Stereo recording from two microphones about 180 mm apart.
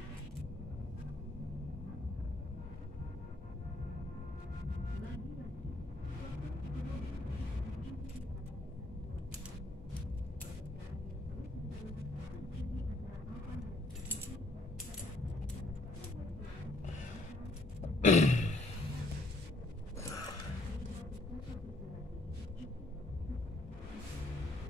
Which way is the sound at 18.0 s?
40° left (ahead or behind).